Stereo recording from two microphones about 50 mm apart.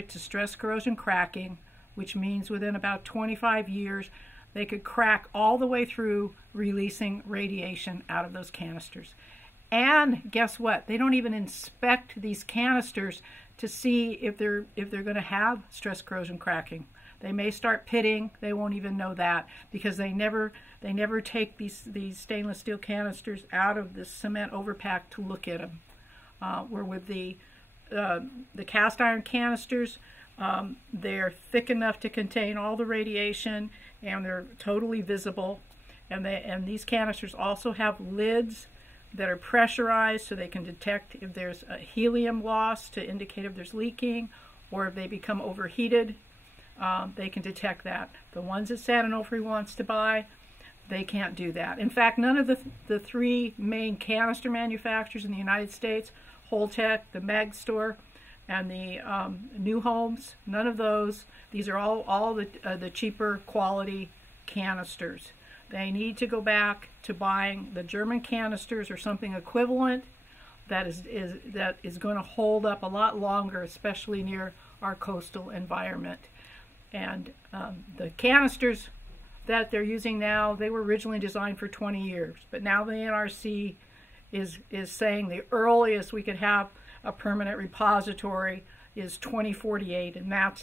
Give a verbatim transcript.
to stress corrosion cracking, which means within about twenty-five years they could crack all the way through, releasing radiation out of those canisters. And guess what? They don't even inspect these canisters to see if they're if they're going to have stress corrosion cracking. They may start pitting. They won't even know that because they never they never take these these stainless steel canisters out of the cement overpack to look at them. Uh, where with the uh, the cast iron canisters, um, they're thick enough to contain all the radiation, and they're totally visible. And they and these canisters also have lids that are pressurized so they can detect if there's a helium loss to indicate if there's leaking, or if they become overheated, um, they can detect that. The ones that San Onofre wants to buy, they can't do that. In fact, none of the, th the three main canister manufacturers in the United States, Holtec, the Magstore, and the um, New Homes, none of those, these are all, all the, uh, the cheaper quality canisters. They need to go back to buying the German canisters or something equivalent that is, is, that is going to hold up a lot longer, especially near our coastal environment. And um, the canisters that they're using now, they were originally designed for twenty years, but now the N R C is, is saying the earliest we could have a permanent repository is twenty forty-eight, and that's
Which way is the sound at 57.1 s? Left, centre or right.
Left.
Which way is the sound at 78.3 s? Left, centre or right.
Centre.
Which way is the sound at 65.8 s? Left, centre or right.
Left.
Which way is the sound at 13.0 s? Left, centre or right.
Centre.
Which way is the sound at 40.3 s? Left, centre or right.
Left.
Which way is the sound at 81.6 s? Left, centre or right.
Centre.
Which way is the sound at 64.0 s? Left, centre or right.
Centre.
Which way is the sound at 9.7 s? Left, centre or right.
Centre.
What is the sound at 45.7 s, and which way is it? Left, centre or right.
Speech, left.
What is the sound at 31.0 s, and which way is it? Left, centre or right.
Speech, left.